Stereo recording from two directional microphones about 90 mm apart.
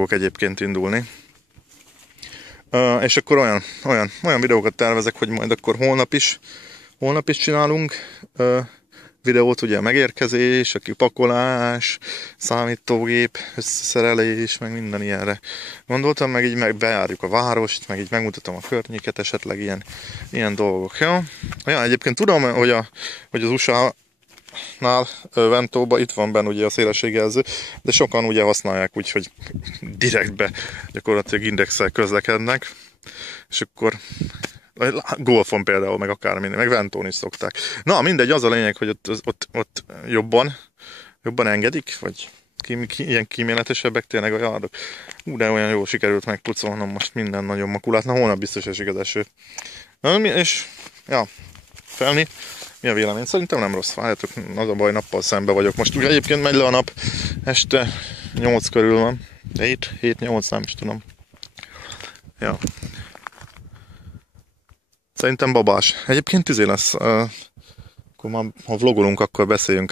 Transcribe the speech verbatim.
fogok egyébként indulni. Uh, és akkor olyan, olyan, olyan videókat tervezek, hogy majd akkor holnap is, holnap is csinálunk uh, videót, ugye a megérkezés, a kipakolás, számítógép, összeszerelés, meg minden ilyenre gondoltam, meg így meg bejárjuk a várost, meg így megmutatom a környéket, esetleg ilyen, ilyen dolgok, jó? Ja, egyébként tudom, hogy, a, hogy az u es á-nál Ventóban itt van benne ugye a szélességjelző, de sokan ugye használják úgy, hogy direktbe gyakorlatilag indexel közlekednek, és akkor Golfon például, meg akármi, meg Ventón is szokták. Na, mindegy, az a lényeg, hogy ott, ott, ott jobban, jobban engedik, vagy ki, ki, ilyen kíméletesebbek tényleg a járdok. Ú, de olyan jól sikerült megpucolnom most minden nagyon makulát. Na, holnap biztos esik az eső. Na, és, ja, felni. Mi a vélemény? Szerintem nem rossz. Várjátok, az a baj, nappal szembe vagyok. Most ugye egyébként megy le a nap, este nyolc körül van. hét nyolc, nem is tudom. Ja. Szerintem babás. Egyébként tüzé lesz. Uh, akkor már, ha vlogolunk, akkor beszéljünk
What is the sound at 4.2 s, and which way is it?
Speech, 40° right (ahead or behind).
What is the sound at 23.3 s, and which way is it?
Speech, 20° right (ahead or behind).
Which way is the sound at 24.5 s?
20° right (ahead or behind).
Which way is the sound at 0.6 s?
15° right (ahead or behind).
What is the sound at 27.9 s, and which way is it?
Speech, 55° right (ahead or behind).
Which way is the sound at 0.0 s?
35° right (ahead or behind).